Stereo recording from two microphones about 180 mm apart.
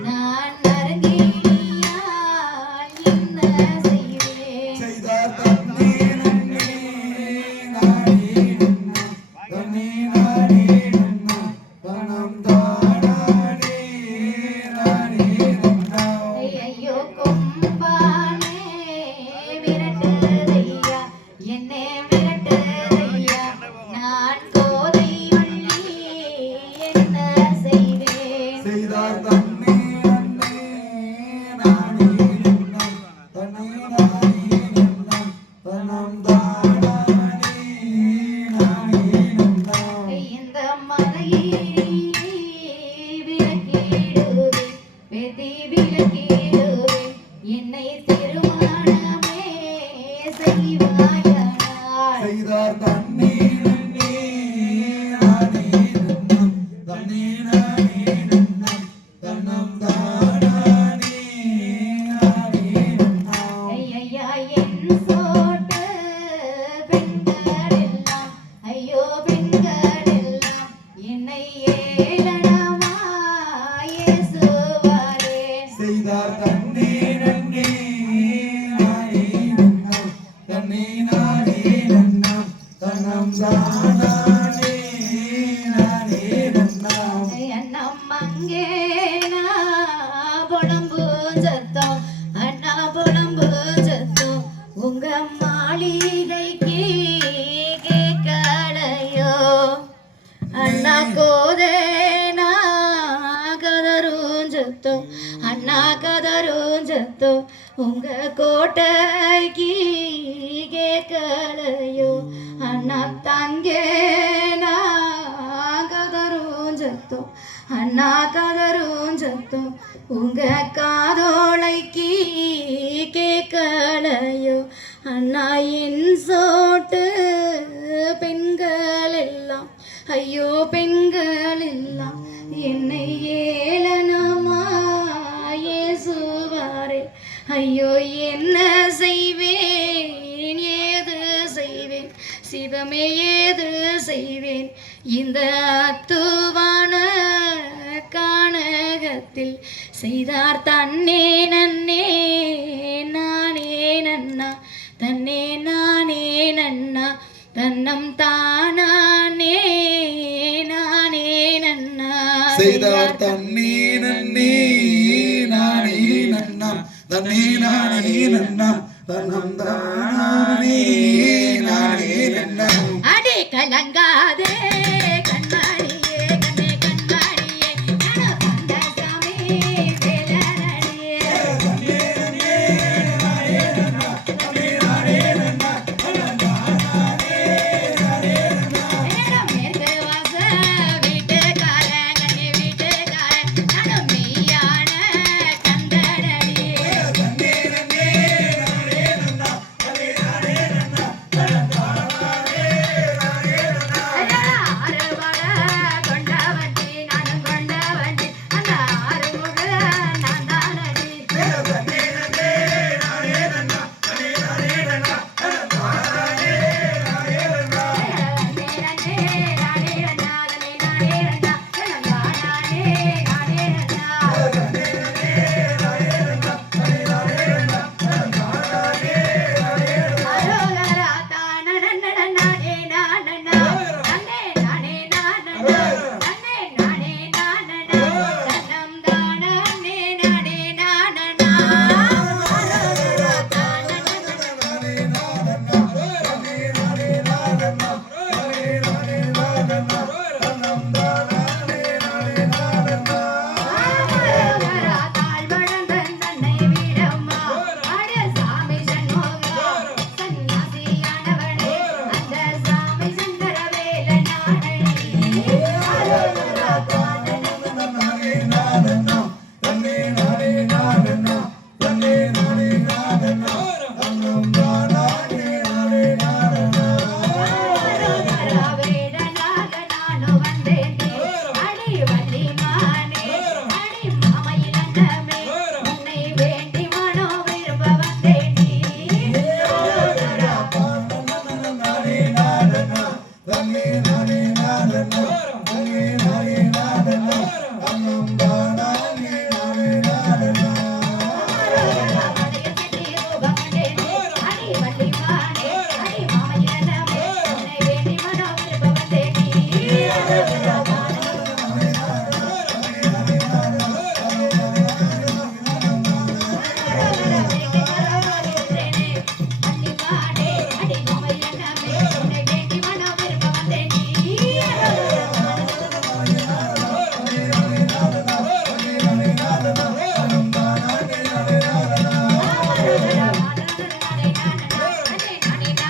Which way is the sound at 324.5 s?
40° left (ahead or behind).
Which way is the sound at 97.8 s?
90° left.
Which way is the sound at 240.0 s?
45° left (ahead or behind).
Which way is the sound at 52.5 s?
50° left (ahead or behind).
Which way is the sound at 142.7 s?
60° left (ahead or behind).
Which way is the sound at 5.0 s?
45° left (ahead or behind).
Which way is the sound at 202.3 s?
30° left (ahead or behind).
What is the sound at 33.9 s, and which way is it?
Music, 40° left (ahead or behind).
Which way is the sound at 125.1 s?
75° left (ahead or behind).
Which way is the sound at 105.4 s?
55° left (ahead or behind).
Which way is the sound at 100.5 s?
90° left.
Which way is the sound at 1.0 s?
25° left (ahead or behind).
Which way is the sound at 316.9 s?
40° left (ahead or behind).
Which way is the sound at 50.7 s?
50° left (ahead or behind).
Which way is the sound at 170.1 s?
20° left (ahead or behind).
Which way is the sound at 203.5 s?
15° left (ahead or behind).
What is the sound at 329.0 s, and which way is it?
Music, 40° left (ahead or behind).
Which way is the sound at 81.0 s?
55° left (ahead or behind).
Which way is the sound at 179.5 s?
40° left (ahead or behind).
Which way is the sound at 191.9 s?
60° left (ahead or behind).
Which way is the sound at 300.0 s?
45° left (ahead or behind).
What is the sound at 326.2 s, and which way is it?
Music, 40° left (ahead or behind).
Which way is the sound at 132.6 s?
45° left (ahead or behind).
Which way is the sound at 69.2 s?
40° left (ahead or behind).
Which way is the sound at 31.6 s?
40° left (ahead or behind).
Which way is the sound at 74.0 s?
40° left (ahead or behind).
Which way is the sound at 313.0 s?
40° left (ahead or behind).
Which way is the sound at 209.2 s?
5° left (ahead or behind).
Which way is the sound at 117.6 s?
40° left (ahead or behind).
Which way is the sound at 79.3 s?
50° left (ahead or behind).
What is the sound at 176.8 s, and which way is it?
Music, 70° left (ahead or behind).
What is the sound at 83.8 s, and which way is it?
Music, 65° left (ahead or behind).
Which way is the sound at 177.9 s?
45° left (ahead or behind).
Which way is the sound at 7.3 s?
60° left (ahead or behind).